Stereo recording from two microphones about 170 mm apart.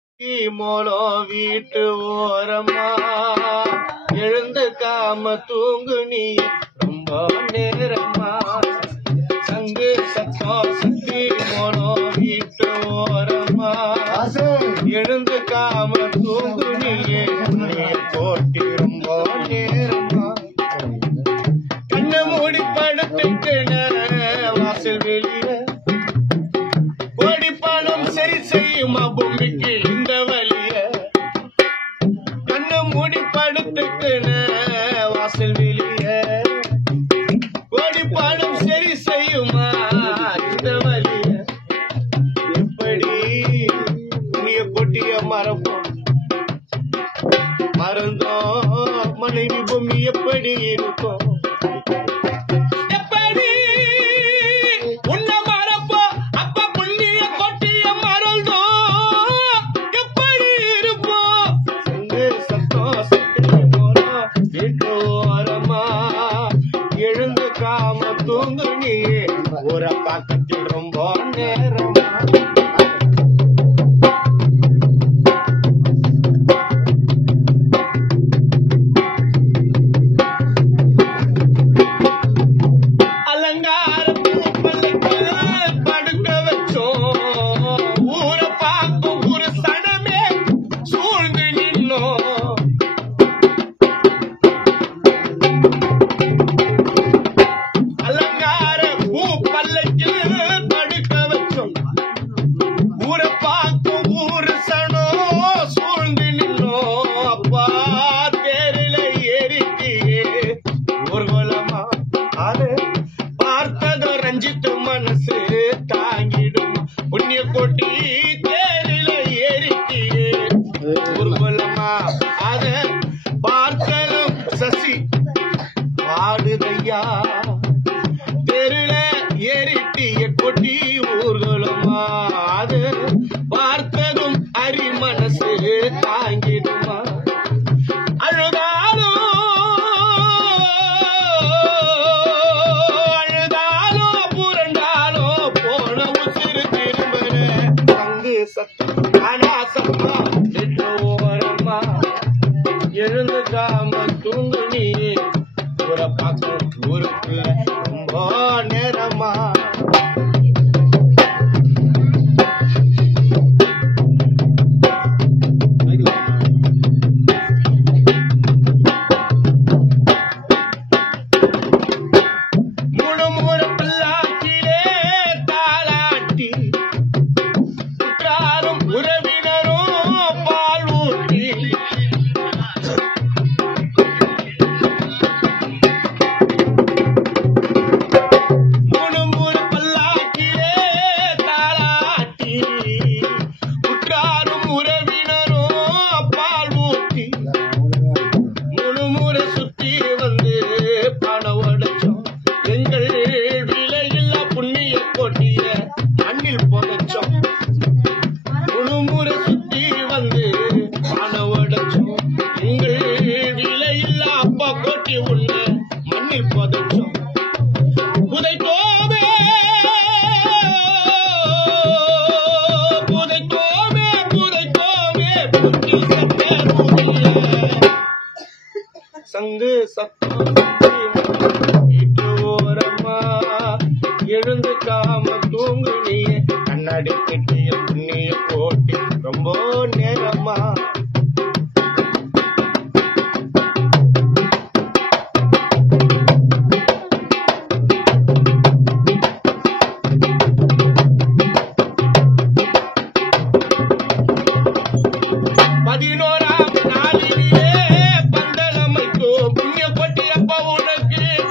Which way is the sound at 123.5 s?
30° right (ahead or behind).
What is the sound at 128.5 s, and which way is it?
Music, 25° right (ahead or behind).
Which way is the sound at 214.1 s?
40° right (ahead or behind).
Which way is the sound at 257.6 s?
25° right (ahead or behind).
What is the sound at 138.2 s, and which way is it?
Music, 30° right (ahead or behind).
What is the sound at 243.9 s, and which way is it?
Music, 25° left (ahead or behind).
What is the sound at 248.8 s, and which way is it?
Music, 25° left (ahead or behind).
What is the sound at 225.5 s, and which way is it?
Music, 30° left (ahead or behind).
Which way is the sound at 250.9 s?
30° left (ahead or behind).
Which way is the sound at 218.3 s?
40° right (ahead or behind).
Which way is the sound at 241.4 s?
20° left (ahead or behind).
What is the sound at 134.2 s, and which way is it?
Music, 30° right (ahead or behind).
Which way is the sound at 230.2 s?
25° left (ahead or behind).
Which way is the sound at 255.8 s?
25° right (ahead or behind).